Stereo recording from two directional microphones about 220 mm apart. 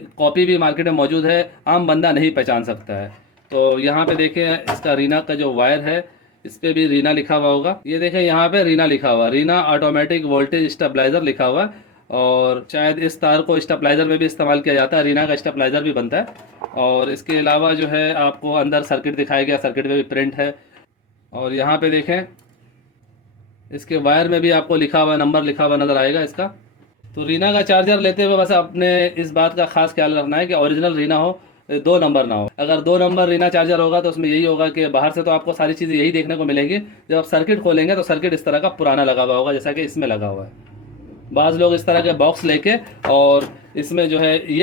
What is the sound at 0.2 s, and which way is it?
Speech, 45° left (ahead or behind).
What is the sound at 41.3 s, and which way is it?
A man's voice, 40° left (ahead or behind).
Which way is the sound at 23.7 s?
45° left (ahead or behind).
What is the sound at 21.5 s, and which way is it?
Speech, 45° left (ahead or behind).